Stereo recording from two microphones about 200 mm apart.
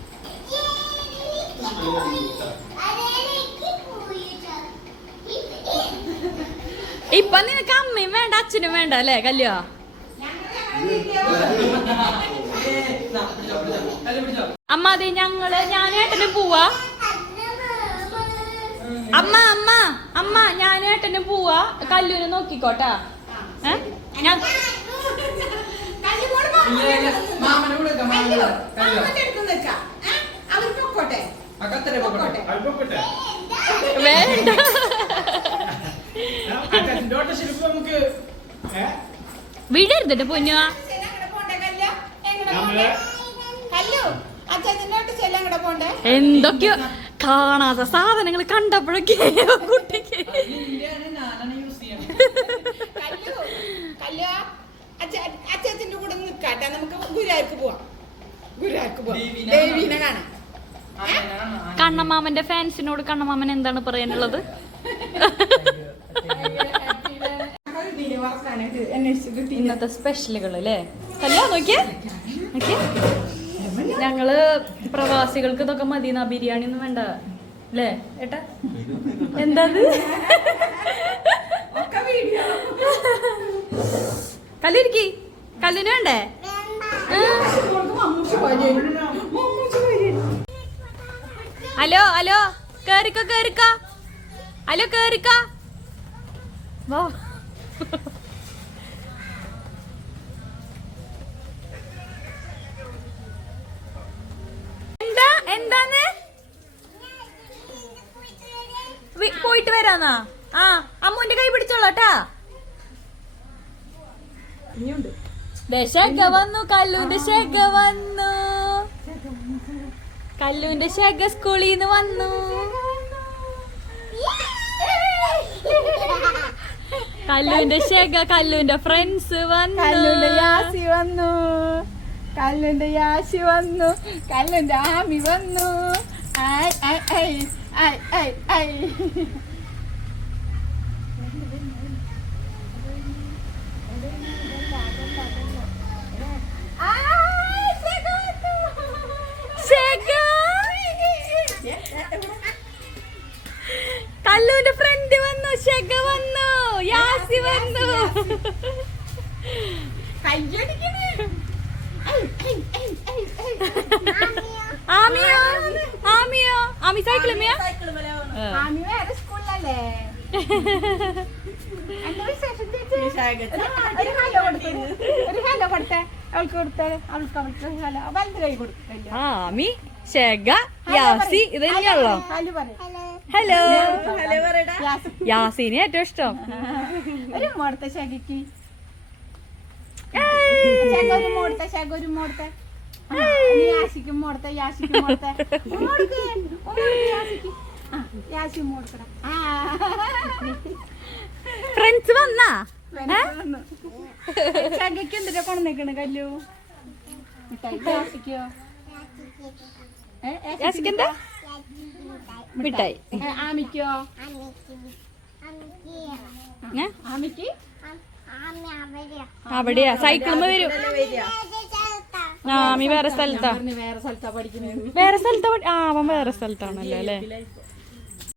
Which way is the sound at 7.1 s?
10° left (ahead or behind).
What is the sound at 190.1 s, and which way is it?
Speech, 10° left (ahead or behind).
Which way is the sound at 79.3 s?
10° left (ahead or behind).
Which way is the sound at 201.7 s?
5° left (ahead or behind).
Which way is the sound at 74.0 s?
Centre (ahead or behind).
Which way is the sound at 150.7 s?
50° left (ahead or behind).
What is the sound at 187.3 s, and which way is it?
A woman's voice, 20° left (ahead or behind).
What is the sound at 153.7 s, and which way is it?
Speech, 10° left (ahead or behind).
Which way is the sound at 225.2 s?
5° right (ahead or behind).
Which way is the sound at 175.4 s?
30° left (ahead or behind).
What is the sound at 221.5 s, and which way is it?
Child singing, 10° left (ahead or behind).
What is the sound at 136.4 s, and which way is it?
A woman's voice, 25° left (ahead or behind).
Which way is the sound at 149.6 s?
5° left (ahead or behind).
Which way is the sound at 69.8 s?
5° left (ahead or behind).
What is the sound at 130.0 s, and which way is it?
A woman's voice, 25° left (ahead or behind).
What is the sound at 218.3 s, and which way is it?
Speech, 15° left (ahead or behind).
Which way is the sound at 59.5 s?
50° right (ahead or behind).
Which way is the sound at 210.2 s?
20° left (ahead or behind).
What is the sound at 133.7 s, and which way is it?
A woman's voice, 20° left (ahead or behind).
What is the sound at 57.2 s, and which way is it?
A woman's voice, 35° right (ahead or behind).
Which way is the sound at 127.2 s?
25° left (ahead or behind).